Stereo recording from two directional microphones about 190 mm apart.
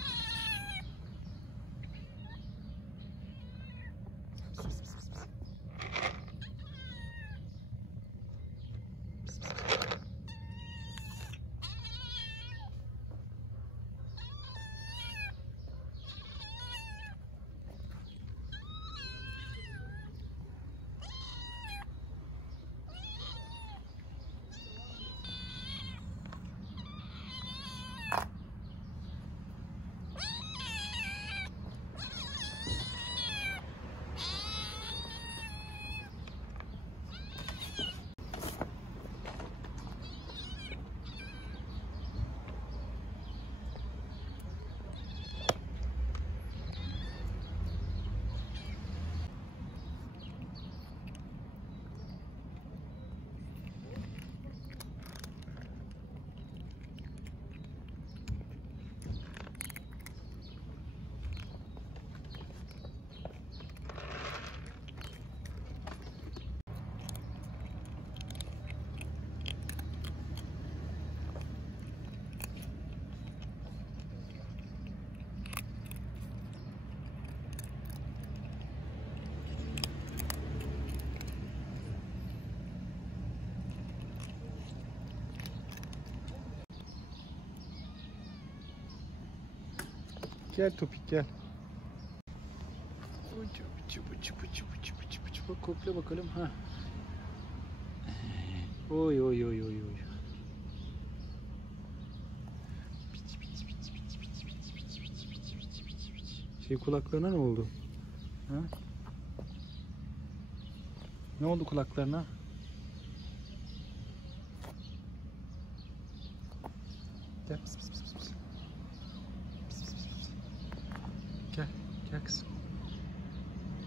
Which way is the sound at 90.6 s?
15° right (ahead or behind).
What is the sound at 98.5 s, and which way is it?
Speech, 5° right (ahead or behind).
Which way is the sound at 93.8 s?
10° right (ahead or behind).